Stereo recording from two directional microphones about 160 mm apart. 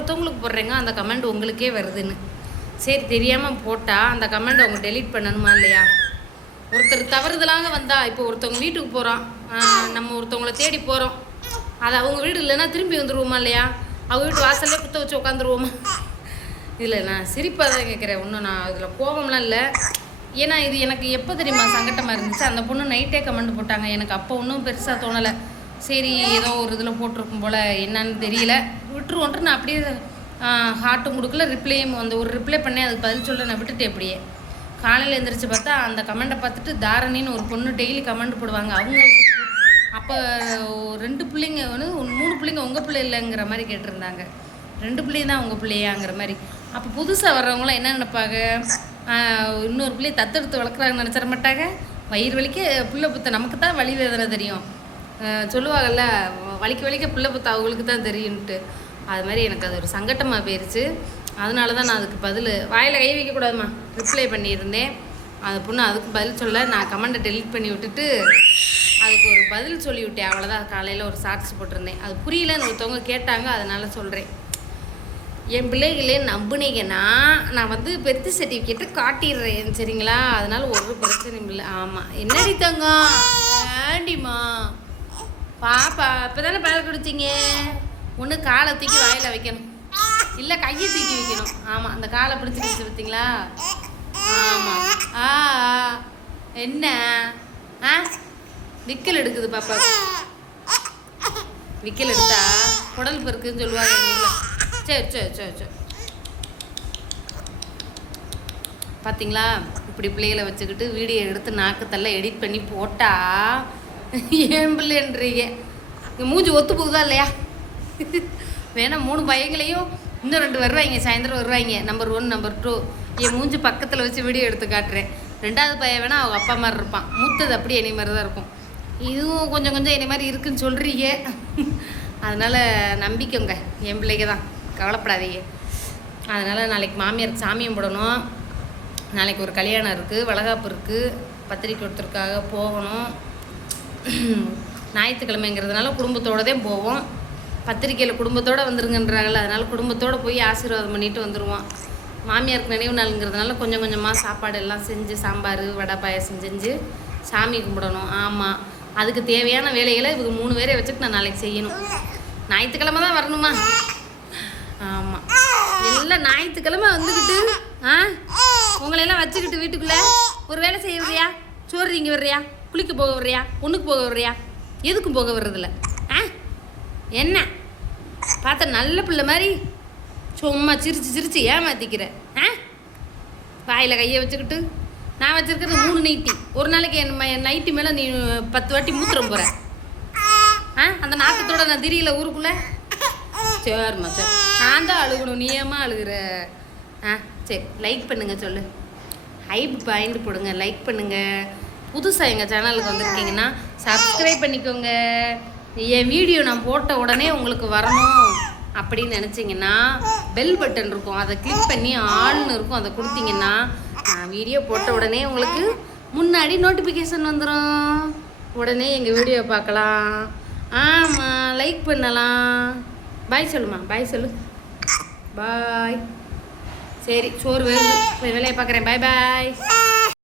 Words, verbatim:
ஒருத்தவங்களுக்கு போடுறீங்க அந்த கமெண்ட் உங்களுக்கே வருதுன்னு. சரி தெரியாமல் போட்டால் அந்த கமெண்ட் அவங்க டெலீட் பண்ணணுமா இல்லையா? ஒருத்தர் தவறுதலாக வந்தால், இப்போ ஒருத்தவங்க வீட்டுக்கு போகிறோம், நம்ம ஒருத்தவங்களை தேடி போகிறோம், அது அவங்க வீடு இல்லைன்னா திரும்பி வந்துடுவோமா இல்லையா? அவங்க வீட்டு வாசல்லே குத்த வச்சு உட்காந்துருவோமா? இதில் நான் சிரிப்பாக தான் கேட்குறேன், ஒன்றும் நான் இதில் கோபம்லாம் இல்லை. ஏன்னா இது எனக்கு எப்போ தெரியுமா சங்கட்டமாக இருந்துச்சு, அந்த பொண்ணு நைட்டே கமெண்ட் போட்டாங்க. எனக்கு அப்போ ஒன்றும் பெருசாக தோணலை. சரி ஏதோ ஒரு இதில் போட்டிருக்கும் போல், என்னன்னு தெரியல, விட்டுருவோன்ட்டு நான் அப்படியே ஹார்ட்டும் கொடுக்கல, ரிப்ளையும் அந்த ஒரு ரிப்ளை பண்ணேன், அதுக்கு பதில் சொல்ல நான் விட்டுட்டு அப்படியே காலையில் எழுந்திரிச்சு பார்த்தா அந்த கமெண்ட்டை பார்த்துட்டு தாரணின்னு ஒரு பொண்ணு டெய்லி கமெண்ட் போடுவாங்க. அவங்க அப்போ ரெண்டு பிள்ளைங்க வந்து மூணு பிள்ளைங்க உங்கள் பிள்ளை இல்லைங்கிற மாதிரி கேட்டிருந்தாங்க. ரெண்டு பிள்ளைங்க தான் உங்கள் பிள்ளையாங்கிற மாதிரி. அப்போ புதுசாக வர்றவங்களாம் என்ன நினைப்பாங்க, இன்னொரு பிள்ளையை தத்தெடுத்து வளர்க்குறாங்கன்னு நினச்சிட மாட்டாங்க. வயிறு வலிக்க பிள்ளை புத்த நமக்கு தான் வலி வேதனை தெரியும் சொல்லுவாங்கள்ல, வலிக்க வலிக்க பிள்ளை புத்த அவங்களுக்கு தான் தெரியும்ட்டு. அது மாதிரி எனக்கு அது ஒரு சங்கட்டமாக போயிடுச்சு. அதனால தான் நான் அதுக்கு பதில் வாயில் கை வைக்கக்கூடாதுமா ரிப்ளை பண்ணியிருந்தேன். அந்த பொண்ணு அதுக்கு பதில் சொல்ல நான் கமெண்ட்டை டெலீட் பண்ணி விட்டுட்டு அதுக்கு ஒரு பதில் சொல்லி விட்டேன். அவ்வளோதான். காலையில் ஒரு ஷார்ட்ஸ் போட்டிருந்தேன், அது புரியலன்னு ஒருத்தவங்க கேட்டாங்க, அதனால் சொல்கிறேன். என் பிள்ளைகளே நம்புனீங்கன்னா நான் வந்து பெர்த் சர்டிஃபிகேட்டை காட்டிடுறேன் சரிங்களா? அதனால் ஒரு பிரச்சனையும் இல்லை. ஆமாம் என்னடி தங்கம் ஆண்டிமா பாப்பா இப்போ தானே பால் குடிச்சிங்க, ஒன்று காலை தூக்கி வாயில் வைக்கணும், இல்லை கையை தூக்கி வைக்கணும். ஆமாம் அந்த காலை பிடிச்சி வச்சு பார்த்தீங்களா? ஆமாம். ஆ என்ன ஆ விக்கல் எடுக்குது பாப்பா, விக்கல் எடுத்தா குடல் பெருக்குன்னு சொல்லுவாங்க எங்கள் ஊரில். சரி சரி சரி சரி பார்த்தீங்களா, இப்படி பிள்ளைகளை வச்சுக்கிட்டு வீடியோ எடுத்து நாக்கத்தெல்லாம் எடிட் பண்ணி போட்டால் ஏன் பிள்ளைன்றீங்க, இங்கே மூஞ்சி ஒத்து போகுதா இல்லையா? வேணா மூணு பையங்களையும் இன்னும் ரெண்டு வருவாங்க, சாயந்தரம் வருவாங்க, நம்பர் ஒன் நம்பர் டூ. என் மூஞ்சி பக்கத்தில் வச்சு வீடியோ எடுத்து காட்டுறேன். ரெண்டாவது பையன் வேணால் அவங்க அப்பா மாதிரி இருப்பான், மூத்தது அப்படி என்னை மாதிரி தான் இருக்கும். இதுவும் கொஞ்சம் கொஞ்சம் என்னை மாதிரி இருக்குன்னு சொல்கிறீங்க, அதனால் நம்பிக்கைங்க என் பிள்ளைங்க தான், கவலைப்படாதீங்க. அதனால் நாளைக்கு மாமியாருக்கு சாமியம் போடணும், நாளைக்கு ஒரு கல்யாணம் இருக்குது, வளகாப்பு இருக்குது, பத்திரிக்கை கொடுத்துருக்காக போகணும். ஞாயிற்றுக்கிழமைங்கிறதுனால குடும்பத்தோடு தான் போவோம். பத்திரிக்கையில் குடும்பத்தோடு வந்துருங்கன்றாங்கல்ல, அதனால் குடும்பத்தோடு போய் ஆசீர்வாதம் பண்ணிட்டு வந்துடுவோம். மாமியாருக்கு நினைவு நாளுங்கிறதுனால கொஞ்சம் கொஞ்சமாக சாப்பாடு எல்லாம் செஞ்சு சாம்பார் வடை பாயசம் செஞ்சு சாமி கும்பிடணும். ஆமாம் அதுக்கு தேவையான வேலைகளை இவங்க மூணு பேரை வச்சுட்டு நான் நாளைக்கு செய்யணும். ஞாயிற்றுக்கிழமை தான் வரணுமா? ஆமாம் எல்லாம் ஞாயிற்றுக்கிழமை வந்துக்கிட்டு ஆ உங்களையெல்லாம் வச்சுக்கிட்டு வீட்டுக்குள்ளே ஒரு வேலை செய்ய வர்றியா, சோறு இங்கே வர்றியா, குளிக்க போக வர்றியா, ஒன்றுக்கு போக வர்றியா, எதுக்கும் போக வர்றதில்ல. ஆ என்ன பார்த்தா நல்ல பிள்ளை மாதிரி சும்மா சிரிச்சு சிரிச்சு ஏமாற்றிக்கிறேன். ஆ வாயில் கையை வச்சுக்கிட்டு நான் வச்சுருக்கிறது மூணு நைட்டி, ஒரு நாளைக்கு என் என் நைட்டி மேலே நீ பத்து வாட்டி மூத்திரம் போகிற. ஆ அந்த நாக்கத்தோட நான் திரியில் ஊருக்குள்ளே சரிம்மா சரி நான் தான் அழுகணும், நீ ஏமா அழுகிற? ஆ சரி லைக் பண்ணுங்கள், சொல்லு ஹைப் பாயிண்ட் போடுங்க, லைக் பண்ணுங்கள். புதுசாக எங்கள் சேனலுக்கு வந்திருக்கீங்கன்னா சப்ஸ்கிரைப் பண்ணிக்கோங்க. என் வீடியோ நான் போட்ட உடனே உங்களுக்கு வரணும் அப்படின்னு நினச்சிங்கன்னா பெல் பட்டன் இருக்கும், அதை கிளிக் பண்ணி ஆள்னு இருக்கும், அதை கொடுத்தீங்கன்னா நான் வீடியோ போட்ட உடனே உங்களுக்கு முன்னாடி நோட்டிஃபிகேஷன் வந்துடும், உடனே எங்கள் வீடியோ பார்க்கலாம். ஆமாம் லைக் பண்ணலாம். பாய் சொல்லுமா, பாய் சொல்லு, பாய். சரி சோறு வேறு வேலையை பார்க்குறேன், பாய் பாய்.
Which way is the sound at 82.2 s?
10° left (ahead or behind).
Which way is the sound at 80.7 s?
15° left (ahead or behind).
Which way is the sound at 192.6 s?
10° left (ahead or behind).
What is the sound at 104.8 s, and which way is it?
A woman's voice, centre (ahead or behind).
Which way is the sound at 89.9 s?
10° left (ahead or behind).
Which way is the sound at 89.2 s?
Centre (ahead or behind).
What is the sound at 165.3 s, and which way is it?
Babbling, 15° left (ahead or behind).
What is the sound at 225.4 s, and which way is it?
A woman's voice, 10° right (ahead or behind).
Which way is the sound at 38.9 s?
20° left (ahead or behind).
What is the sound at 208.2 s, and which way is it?
Cat, 20° left (ahead or behind).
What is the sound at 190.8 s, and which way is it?
A woman's voice, 5° right (ahead or behind).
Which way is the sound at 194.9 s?
10° right (ahead or behind).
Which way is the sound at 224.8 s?
5° left (ahead or behind).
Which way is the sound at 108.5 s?
5° right (ahead or behind).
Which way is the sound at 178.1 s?
15° left (ahead or behind).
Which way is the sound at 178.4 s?
Centre (ahead or behind).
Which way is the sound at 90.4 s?
5° right (ahead or behind).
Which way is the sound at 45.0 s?
Centre (ahead or behind).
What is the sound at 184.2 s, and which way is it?
A woman's voice, centre (ahead or behind).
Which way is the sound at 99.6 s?
10° left (ahead or behind).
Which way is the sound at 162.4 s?
Centre (ahead or behind).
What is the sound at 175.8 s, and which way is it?
Hiccup, 20° left (ahead or behind).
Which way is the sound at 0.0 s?
Centre (ahead or behind).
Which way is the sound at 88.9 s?
10° left (ahead or behind).